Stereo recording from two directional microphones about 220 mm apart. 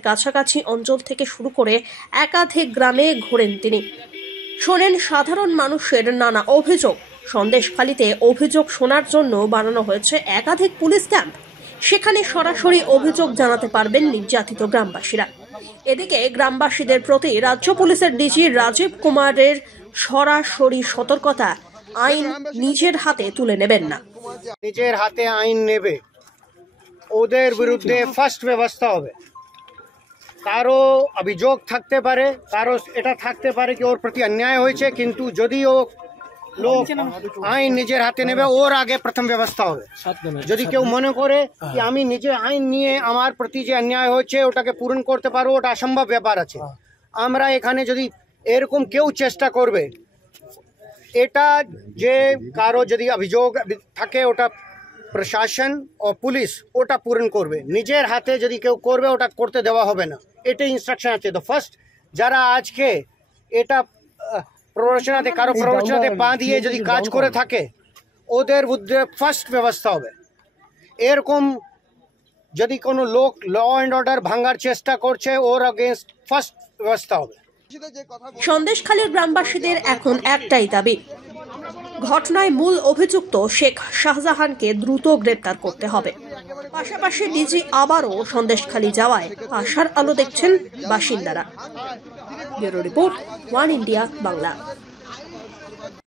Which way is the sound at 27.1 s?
Centre (ahead or behind).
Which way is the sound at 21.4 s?
Centre (ahead or behind).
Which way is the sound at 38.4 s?
Centre (ahead or behind).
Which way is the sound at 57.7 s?
Centre (ahead or behind).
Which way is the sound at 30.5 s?
Centre (ahead or behind).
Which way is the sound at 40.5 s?
5° right (ahead or behind).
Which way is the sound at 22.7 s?
10° right (ahead or behind).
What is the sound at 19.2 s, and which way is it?
A man's voice, 10° right (ahead or behind).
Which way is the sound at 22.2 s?
Centre (ahead or behind).